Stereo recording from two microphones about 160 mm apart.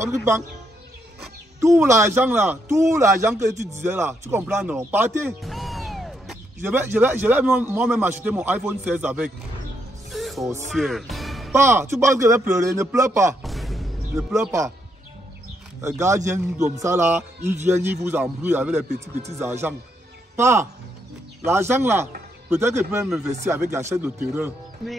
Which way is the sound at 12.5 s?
20° right (ahead or behind).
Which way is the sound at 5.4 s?
Centre (ahead or behind).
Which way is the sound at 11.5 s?
15° right (ahead or behind).